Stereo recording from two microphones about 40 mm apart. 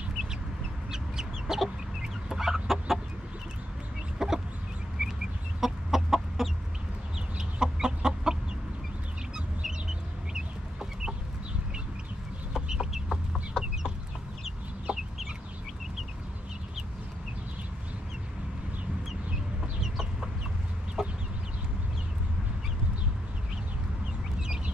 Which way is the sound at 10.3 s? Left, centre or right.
Centre.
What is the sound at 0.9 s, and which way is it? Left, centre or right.
Chicken, centre.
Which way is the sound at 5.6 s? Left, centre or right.
Centre.